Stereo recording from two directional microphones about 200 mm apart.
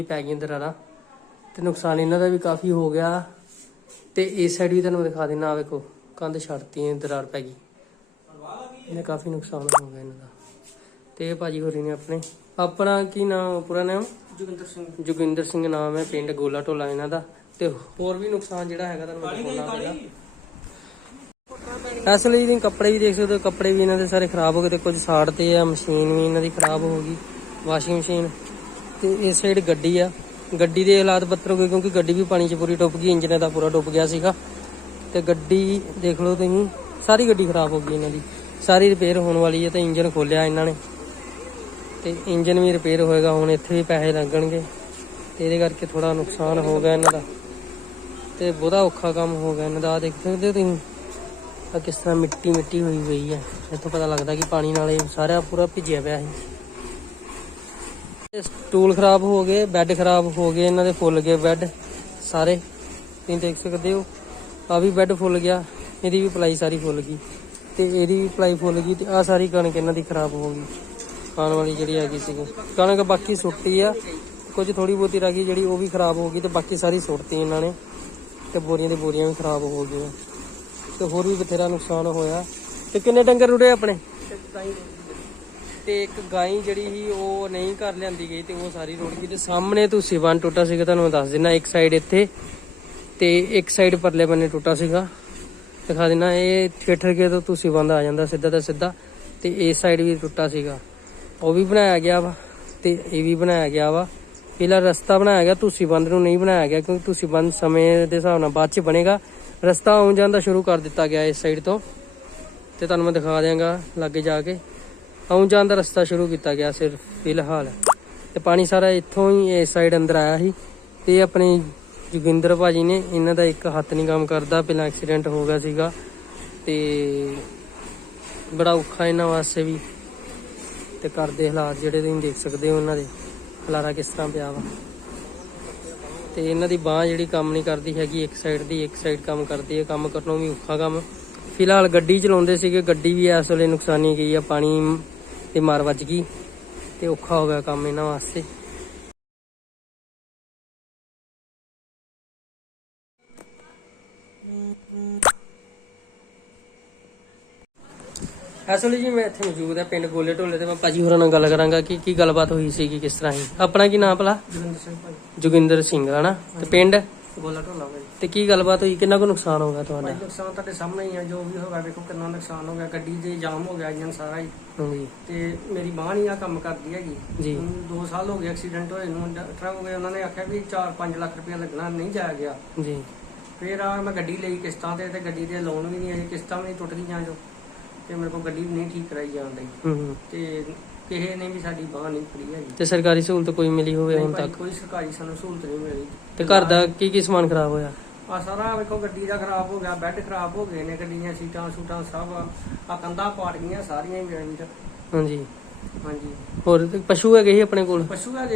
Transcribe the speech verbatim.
ਪੈ ਗਈਆਂ ਦਰਾਰਾਂ ਤੇ ਨੁਕਸਾਨ ਇਹਨਾਂ ਦਾ ਵੀ ਕਾਫੀ ਹੋ ਗਿਆ। ਤੇ ਇਸ ਸਾਈਡ ਵੀ ਤੁਹਾਨੂੰ ਦਿਖਾ ਦੇਣਾ, ਵੇਖੋ ਕੰਧ ਛੱਡਤੀ ਦਰਾਰ ਪੈ ਗਈ, ਇਹਨੇ ਕਾਫੀ ਨੁਕਸਾਨ ਹੋ ਗਿਆ ਇਹਨਾਂ ਦਾ। ਤੇ ਭਾਜੀ ਹੋਰੀ ਨੇ ਆਪਣੇ ਆਪਣਾ ਕੀ ਨਾਮ ਪੂਰਾ ਨਾਮ ਜੋਗਿੰਦਰ ਸਿੰਘ ਜੋਗਿੰਦਰ ਸਿੰਘ ਨਾਮ ਹੈ, ਪਿੰਡ ਗੋਲਾ ਢੋਲਾ ਇਹਨਾਂ ਦਾ। ਤੇ ਹੋਰ ਵੀ ਨੁਕਸਾਨ ਜਿਹੜਾ ਹੈਗਾ ਤੁਹਾਨੂੰ ਦਿਖਾਉਣਾ। ਇਸ ਲਈ ਤੁਸੀਂ ਕੱਪੜੇ ਵੀ ਦੇਖ ਸਕਦੇ ਹੋ, ਕੱਪੜੇ ਵੀ ਇਹਨਾਂ ਦੇ ਸਾਰੇ ਖਰਾਬ ਹੋ ਗਏ ਤੇ ਕੁਝ ਸਾੜਤੇ ਆ। ਮਸ਼ੀਨ ਵੀ ਇਹਨਾਂ ਦੀ ਖਰਾਬ ਹੋ ਗਈ, ਵਾਸ਼ਿੰਗ ਮਸ਼ੀਨ। ਤੇ ਇਸ ਸਾਈਡ ਗੱਡੀ ਆ, ਗੱਡੀ ਦੇ ਹਾਲਾਤ ਬੱਤਰ ਹੋ ਗਏ ਕਿਉਂਕਿ ਗੱਡੀ ਵੀ ਪਾਣੀ 'ਚ ਪੂਰੀ ਡੁੱਬ ਗਈ, ਇੰਜਨ ਦਾ ਪੂਰਾ ਡੁੱਬ ਗਿਆ ਸੀਗਾ। ਤੇ ਗੱਡੀ ਦੇਖ ਲਓ ਤੁਸੀਂ, ਸਾਰੀ ਗੱਡੀ ਖਰਾਬ ਹੋ ਗਈ ਇਹਨਾਂ ਦੀ, ਸਾਰੀ ਰਿਪੇਅਰ ਹੋਣ ਵਾਲੀ ਹੈ। ਤੇ ਇੰਜਨ ਖੋਲਿਆ ਇਹਨਾਂ ਨੇ ਤੇ ਇੰਜਨ ਵੀ ਰਿਪੇਅਰ ਹੋਏਗਾ, ਹੁਣ ਇੱਥੇ ਵੀ ਪੈਸੇ ਲੱਗਣਗੇ ਤੇ ਇਹਦੇ ਕਰਕੇ ਥੋੜਾ ਨੁਕਸਾਨ ਹੋ ਗਿਆ ਇਹਨਾਂ ਦਾ ਤੇ ਬਹੁਤਾ ਔਖਾ ਕੰਮ ਹੋ ਗਿਆ ਇਹਨਾਂ ਦਾ। ਦੇਖ ਸਕਦੇ ਹੋ ਤੁਸੀਂ ਆ ਕਿਸ ਤਰ੍ਹਾਂ ਮਿੱਟੀ ਮਿੱਟੀ ਹੋਈ ਹੋਈ ਹੈ, ਇੱਥੋਂ ਪਤਾ ਲੱਗਦਾ ਕਿ ਪਾਣੀ ਨਾਲ ਸਾਰਾ ਪੂਰਾ ਭਿੱਜਿਆ ਪਿਆ ਸੀ। ਸਟੂਲ ਖਰਾਬ ਹੋ ਗਏ, ਬੈੱਡ ਖਰਾਬ ਹੋ ਗਏ ਇਹਨਾਂ ਦੇ, ਫੁੱਲ ਗਏ ਬੈੱਡ ਸਾਰੇ, ਤੁਸੀਂ ਦੇਖ ਸਕਦੇ ਹੋ। ਆ ਵੀ ਬੈੱਡ ਫੁੱਲ ਗਿਆ, ਇਹਦੀ ਵੀ ਪਲਾਈ ਸਾਰੀ ਫੁੱਲ ਗਈ ਤੇ ਇਹਦੀ ਵੀ ਪਲਾਈ ਫੁੱਲ ਗਈ ਤੇ ਆ ਸਾਰੀ ਕਣਕ ਇਹਨਾਂ ਦੀ ਖਰਾਬ ਹੋ ਗਈ, ਖਾਣ ਵਾਲੀ ਜਿਹੜੀ ਹੈਗੀ ਸੀਗੀ ਕਣਕ। ਬਾਕੀ ਸੁੱਟੀ ਆ, ਕੁਝ ਥੋੜੀ ਬਹੁਤੀ ਰਹਿ ਗਈ ਜਿਹੜੀ ਉਹ ਵੀ ਖਰਾਬ ਹੋ ਗਈ ਤੇ ਬਾਕੀ ਸਾਰੀ ਸੁੱਟਤੀ ਇਹਨਾਂ ਨੇ ਤੇ ਬੋਰੀਆਂ ਦੀ ਬੋਰੀਆਂ ਵੀ ਖਰਾਬ ਹੋ ਗਈਆਂ ਤੇ ਹੋਰ ਵੀ ਬਥੇਰਾ ਨੁਕਸਾਨ ਹੋਇਆ। ਤੇ ਕਿੰਨੇ ਡੰਗਰ ਰੁੜੇ ਆਪਣੇ ਤੇ ਇੱਕ ਗਾਈ ਜਿਹੜੀ ਸੀ ਉਹ ਨਹੀਂ ਘਰ ਲਿਆਂਦੀ ਗਈ ਤੇ ਉਹ ਸਾਰੀ ਰੁੜ ਗਈ। ਤੇ ਸਾਹਮਣੇ ਤੁਸੀਂ ਬੰਨ ਟੁੱਟਾ ਸੀਗਾ, ਤੁਹਾਨੂੰ ਮੈਂ ਦੱਸ ਦਿੰਦਾ, ਇੱਕ ਸਾਈਡ ਇੱਥੇ ਤੇ ਇੱਕ ਸਾਈਡ ਪਰਲੇ ਬੰਨੇ ਟੁੱਟਾ ਸੀਗਾ, ਦਿਖਾ ਦੇਣਾ। ਇਹ ਠੇਠਰ ਕੇ ਤੋਂ ਤੁਸੀਂ ਬੰਦ ਆ ਜਾਂਦਾ ਸਿੱਧਾ ਤਾਂ ਸਿੱਧਾ, ਤੇ ਇਸ ਸਾਈਡ ਵੀ ਟੁੱਟਾ ਸੀਗਾ, ਉਹ ਵੀ ਬਣਾਇਆ ਗਿਆ ਵਾ ਤੇ ਇਹ ਵੀ ਬਣਾਇਆ ਗਿਆ ਵਾ। ਪਹਿਲਾ ਰਸਤਾ ਬਣਾਇਆ ਗਿਆ, ਤੁਸੀਂ ਬੰਦ ਨੂੰ ਨਹੀਂ ਬਣਾਇਆ ਗਿਆ ਕਿਉਂਕਿ ਤੁਸੀਂ ਬੰਦ ਸਮੇਂ ਦੇ ਹਿਸਾਬ ਨਾਲ ਬਾਅਦ ਚ ਬਣੇਗਾ। ਰਸਤਾ ਆਉਣ ਜਾਣ ਦਾ ਸ਼ੁਰੂ ਕਰ ਦਿੱਤਾ ਗਿਆ ਇਸ ਸਾਈਡ ਤੋਂ ਤੇ ਤੁਹਾਨੂੰ ਮੈਂ ਦਿਖਾ ਦਿਆਂਗਾ ਲਾਗੇ ਜਾ ਕੇ। ਆਉਣ ਜਾਣ ਦਾ ਰਸਤਾ ਸ਼ੁਰੂ ਕੀਤਾ ਗਿਆ ਸਿਰਫ ਫਿਲਹਾਲ। ਤੇ ਪਾਣੀ ਸਾਰਾ ਇੱਥੋਂ ਹੀ ਇਸ ਸਾਈਡ ਅੰਦਰ ਆਇਆ ਸੀ ਤੇ ਆਪਣੇ ਜੋਗਿੰਦਰ ਭਾਜੀ ਨੇ, ਇਹਨਾਂ ਦਾ ਇੱਕ ਹੱਥ ਨਹੀਂ ਕੰਮ ਕਰਦਾ, ਪਹਿਲਾਂ ਐਕਸੀਡੈਂਟ ਹੋ ਗਿਆ ਸੀਗਾ ਤੇ ਬੜਾ ਔਖਾ ਇਹਨਾਂ ਵਾਸਤੇ ਵੀ। ਤੇ ਘਰ ਦੇ ਹਾਲਾਤ ਜਿਹੜੇ ਤੁਸੀਂ ਦੇਖ ਸਕਦੇ ਹੋ, ਉਹਨਾਂ ਦੇ ਖਲਾਰਾ ਕਿਸ ਤਰ੍ਹਾਂ ਪਿਆ ਵਾ ਤੇ ਇਹਨਾਂ ਦੀ ਬਾਂਹ ਜਿਹੜੀ ਕੰਮ ਨਹੀਂ ਕਰਦੀ ਹੈਗੀ, ਇੱਕ ਸਾਈਡ ਦੀ ਇੱਕ ਸਾਈਡ ਕੰਮ ਕਰਦੀ ਹੈ, ਕੰਮ ਕਰਨੋਂ ਵੀ ਔਖਾ ਕੰਮ। ਫਿਲਹਾਲ ਗੱਡੀ ਚਲਾਉਂਦੇ ਸੀਗੇ, ਗੱਡੀ ਵੀ ਇਸ ਵੇਲੇ ਨੁਕਸਾਨੀ ਗਈ ਆ, ਪਾਣੀ ਤੇ ਮਾਰ ਵੱਜ ਗਈ ਤੇ ਔਖਾ ਹੋ ਗਿਆ ਕੰਮ ਇਹਨਾਂ ਵਾਸਤੇ। ਅਸਲ ਜੀ ਮੈਂ ਇੱਥੇ ਮੌਜੂਦ ਹਾਂ ਪਿੰਡ ਗੋਲੇ ਢੋਲੇ ਤੇ ਮੈਂ ਭਾਜੀ ਹੋਰਾਂ ਨਾਲ ਗੱਲ ਕਰਾਂਗਾ ਕਿ ਕੀ ਗੱਲਬਾਤ ਹੋਈ ਸੀਗੀ, ਕਿਸ ਤਰ੍ਹਾਂ ਸੀ। ਆਪਣਾ ਕੀ ਨਾਮ ਭਲਾ? ਜੋਗਿੰਦਰ ਸਿੰਘ ਭਾਈ। ਜੋਗਿੰਦਰ ਸਿੰਘ ਹਨਾ, ਤੇ ਪਿੰਡ ਗੋਲਾ ਢੋਲਾ ਭਾਈ। ਤੇ ਕੀ ਗੱਲਬਾਤ ਹੋਈ, ਕਿੰਨਾ ਕੁ ਨੁਕਸਾਨ ਹੋ ਗਿਆ ਤੁਹਾਡਾ? ਨੁਕਸਾਨ ਤੁਹਾਡੇ ਸਾਹਮਣੇ ਹੀ ਆ, ਜੋ ਵੀ ਹੋਗਾ ਵੇਖੋ ਕਿੰਨਾ ਨੁਕਸਾਨ ਹੋ ਗਿਆ। ਗੱਡੀ ਦੇ ਜਾਮ ਹੋ ਗਿਆ ਇੰਜਨ ਸਾਰਾ ਹੀ ਹਾਂਜੀ। ਤੇ ਮੇਰੀ ਬਾਂਹ ਨਹੀਂ ਆ ਕੰਮ ਕਰਦੀ ਹੈਗੀ ਜੀ, ਦੋ ਸਾਲ ਹੋ ਗਏ ਐਕਸੀਡੈਂਟ ਹੋਏ ਨੂੰ। ਡਾਕਟਰ ਹੋ ਗਏ, ਉਹਨਾਂ ਨੇ ਆਖਿਆ ਵੀ ਚਾਰ ਪੰਜ ਲੱਖ ਰੁਪਇਆ ਲੱਗਣਾ, ਨਹੀਂ ਜਾਇਆ ਗਿਆ ਜੀ। ਫਿਰ ਆ ਮੈਂ ਗੱਡੀ ਲਈ ਕਿਸ਼ਤਾਂ ਤੇ, ਤੇ ਗੱਡੀ ਦੇ ਲੋਨ ਵੀ ਨਹੀਂ ਆਏ, ਕਿਸ਼ਤਾਂ ਵੀ ਨਹੀਂ ਟੁੱਟ ਗਈਆਂ ਜੋ, ਤੇ ਮੇਰੇ ਕੋਲ ਗੱਡੀ ਨਹੀਂ ਠੀਕ ਕਰਾਈ ਜਾਣ ਦੀ ਤੇ ਕਿਸੇ ਨੇ ਵੀ ਸਾਡੀ ਬਾਂਹ ਨਹੀਂ ਫੜੀ ਹੈਗੀ। ਤੇ ਸਰਕਾਰੀ ਸਹੂਲਤ ਕੋਈ ਮਿਲੀ ਹੋਵੇ ਹੁਣ ਤੱਕ? ਕੋਈ ਸਰਕਾਰੀ ਸਾਨੂੰ ਸਹੂਲਤ ਨਹੀਂ ਮਿਲੀ। ਤੇ ਘਰ ਦਾ ਕੀ ਕੀ ਸਮਾਨ ਖਰਾਬ ਹੋਇਆ? ਆ ਸਾਰਾ ਵੇਖੋ ਗੱਡੀ ਦਾ ਖਰਾਬ ਹੋ ਗਿਆ, ਬੈੱਡ ਖਰਾਬ ਹੋ ਗਏ ਨੇ, ਗੱਡੀ ਦੀਆਂ ਸੀਟਾਂ ਸੂਟਾਂ ਸਭ, ਆ ਕੰਧਾਂ ਪਾੜ ਗਈਆਂ ਸਾਰੀਆਂ ਹੀ ਹਾਂਜੀ ਹਾਂਜੀ। ਹੋਰ ਪਸ਼ੂ ਹੈਗੇ ਸੀ ਆਪਣੇ ਕੋਲ? ਪਸ਼ੂ ਹੈਗੇ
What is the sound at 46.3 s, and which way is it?
A man's voice, 5° left (ahead or behind).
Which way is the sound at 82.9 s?
5° right (ahead or behind).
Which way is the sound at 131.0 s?
10° left (ahead or behind).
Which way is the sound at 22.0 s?
15° left (ahead or behind).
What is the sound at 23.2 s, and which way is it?
A man's voice, 5° left (ahead or behind).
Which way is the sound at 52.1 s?
10° left (ahead or behind).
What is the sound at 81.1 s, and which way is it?
Speech, 20° left (ahead or behind).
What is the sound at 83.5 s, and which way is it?
A man's voice, 15° left (ahead or behind).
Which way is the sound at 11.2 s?
5° left (ahead or behind).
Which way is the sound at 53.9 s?
Centre (ahead or behind).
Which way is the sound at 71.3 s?
5° left (ahead or behind).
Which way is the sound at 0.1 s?
5° left (ahead or behind).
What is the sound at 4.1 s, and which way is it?
A man's voice, 5° right (ahead or behind).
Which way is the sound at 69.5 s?
5° left (ahead or behind).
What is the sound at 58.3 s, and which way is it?
A man's voice, 5° left (ahead or behind).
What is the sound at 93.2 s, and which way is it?
Speech, centre (ahead or behind).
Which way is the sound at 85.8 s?
5° right (ahead or behind).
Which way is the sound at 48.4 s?
Centre (ahead or behind).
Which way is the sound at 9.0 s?
10° left (ahead or behind).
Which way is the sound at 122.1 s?
15° left (ahead or behind).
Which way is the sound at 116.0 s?
5° left (ahead or behind).